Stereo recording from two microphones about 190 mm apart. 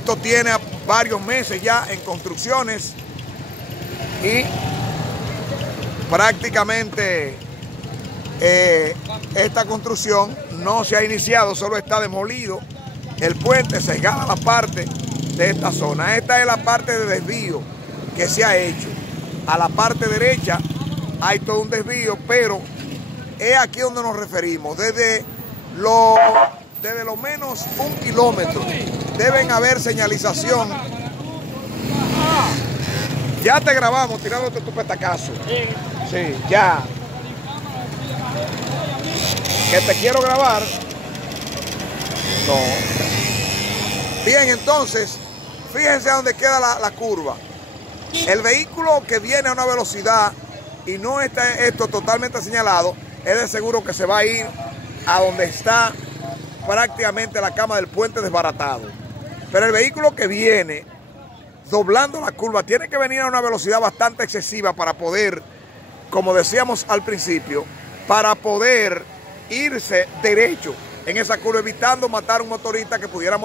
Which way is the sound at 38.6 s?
30° right (ahead or behind).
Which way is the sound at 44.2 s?
20° left (ahead or behind).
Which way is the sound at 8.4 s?
15° left (ahead or behind).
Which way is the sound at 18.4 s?
15° left (ahead or behind).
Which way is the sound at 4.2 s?
10° left (ahead or behind).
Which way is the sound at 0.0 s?
Centre (ahead or behind).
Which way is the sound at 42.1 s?
40° right (ahead or behind).